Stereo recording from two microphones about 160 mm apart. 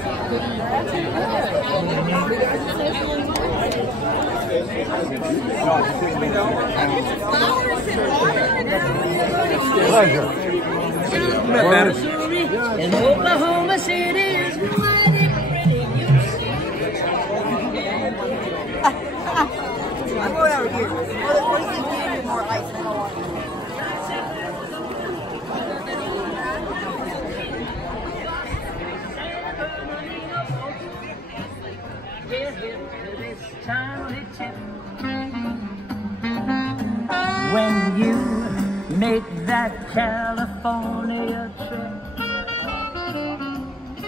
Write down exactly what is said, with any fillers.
Pleasure. In Oklahoma City is mighty pretty. I'm going over here. What do you think you need more ice than I want? When you make that California trip,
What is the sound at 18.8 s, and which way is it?
Chatter, 5° left (ahead or behind).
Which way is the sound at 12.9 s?
5° left (ahead or behind).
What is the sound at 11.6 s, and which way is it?
Speech, centre (ahead or behind).